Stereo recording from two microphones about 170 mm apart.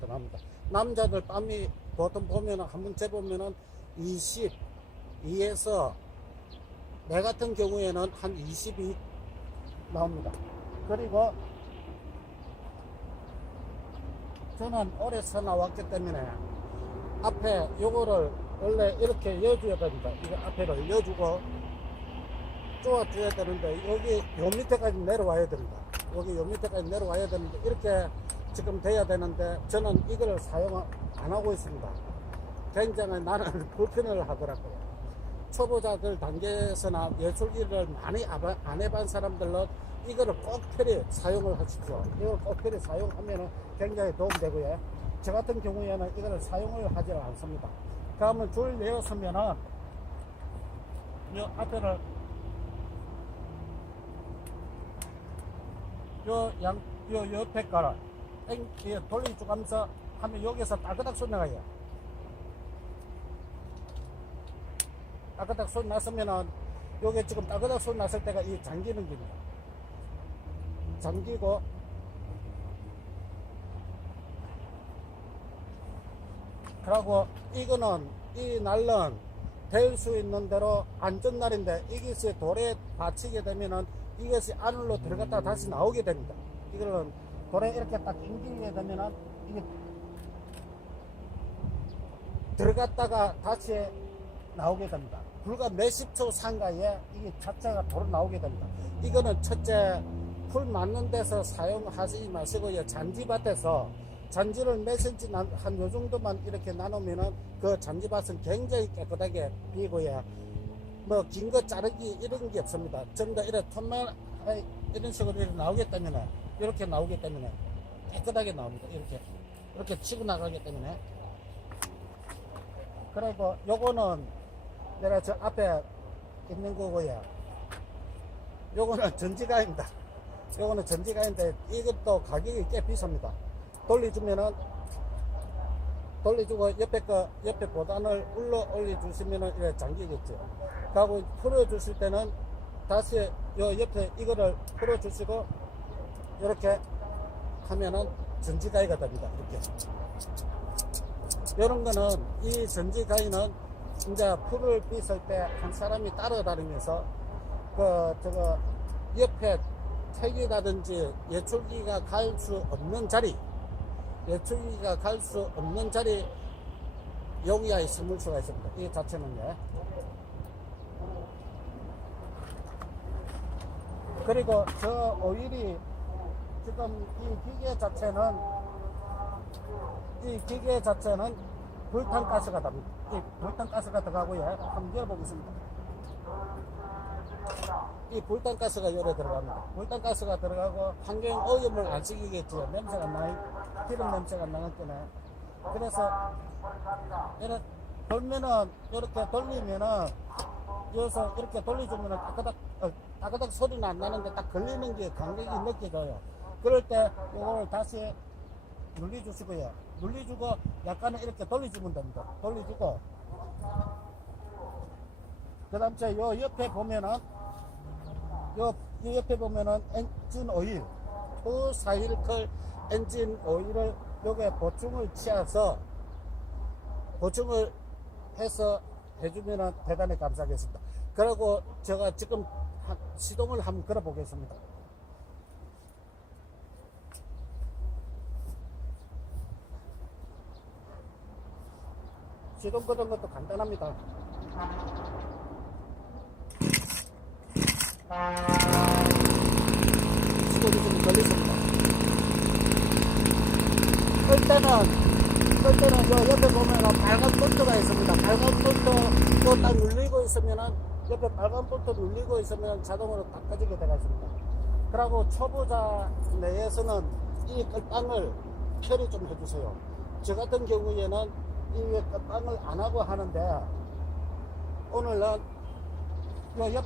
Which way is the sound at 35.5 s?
15° right (ahead or behind).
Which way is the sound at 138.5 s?
20° right (ahead or behind).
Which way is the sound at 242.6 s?
15° right (ahead or behind).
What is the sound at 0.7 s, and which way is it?
Speech, 20° right (ahead or behind).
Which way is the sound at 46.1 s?
15° right (ahead or behind).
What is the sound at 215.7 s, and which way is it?
Speech, 20° right (ahead or behind).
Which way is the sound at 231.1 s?
15° right (ahead or behind).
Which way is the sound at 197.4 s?
20° right (ahead or behind).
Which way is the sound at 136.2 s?
20° right (ahead or behind).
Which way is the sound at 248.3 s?
15° right (ahead or behind).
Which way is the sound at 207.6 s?
15° right (ahead or behind).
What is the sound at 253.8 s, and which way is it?
Speech, 10° right (ahead or behind).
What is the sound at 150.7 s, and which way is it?
Speech, 15° right (ahead or behind).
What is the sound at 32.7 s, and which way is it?
Speech, 20° right (ahead or behind).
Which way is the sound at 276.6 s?
20° right (ahead or behind).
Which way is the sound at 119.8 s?
25° right (ahead or behind).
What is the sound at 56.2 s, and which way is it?
Speech, 15° right (ahead or behind).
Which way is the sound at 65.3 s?
15° right (ahead or behind).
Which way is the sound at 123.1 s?
15° right (ahead or behind).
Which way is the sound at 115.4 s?
20° right (ahead or behind).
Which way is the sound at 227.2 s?
20° right (ahead or behind).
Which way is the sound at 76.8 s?
15° right (ahead or behind).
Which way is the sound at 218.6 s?
20° right (ahead or behind).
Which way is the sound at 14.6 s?
10° right (ahead or behind).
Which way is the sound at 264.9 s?
15° right (ahead or behind).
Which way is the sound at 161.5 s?
20° right (ahead or behind).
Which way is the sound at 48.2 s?
15° right (ahead or behind).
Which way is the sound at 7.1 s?
20° right (ahead or behind).